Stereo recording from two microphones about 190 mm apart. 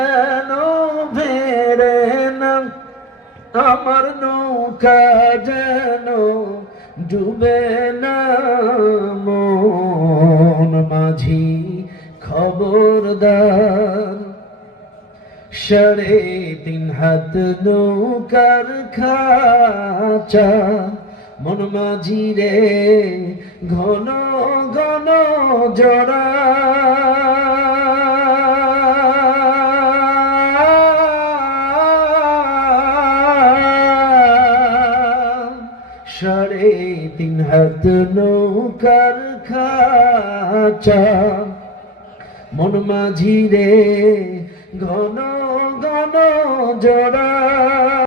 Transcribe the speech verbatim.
কেন ভেড়ে না আমার নৌকা যেন ডুবে না মন মাঝি খবরদার সাড়ে তিন হাত নৌকার খাঁচা মন মাঝি রে ঘন ঘন জড়া সাড়ে তিন হাত নৌকার খাঁচা মন মাঝি রে ঘন ঘন জড়া।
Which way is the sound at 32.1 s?
50° left (ahead or behind).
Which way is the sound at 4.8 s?
45° left (ahead or behind).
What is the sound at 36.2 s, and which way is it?
Mantra, 45° left (ahead or behind).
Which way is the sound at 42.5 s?
50° left (ahead or behind).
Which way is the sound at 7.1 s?
50° left (ahead or behind).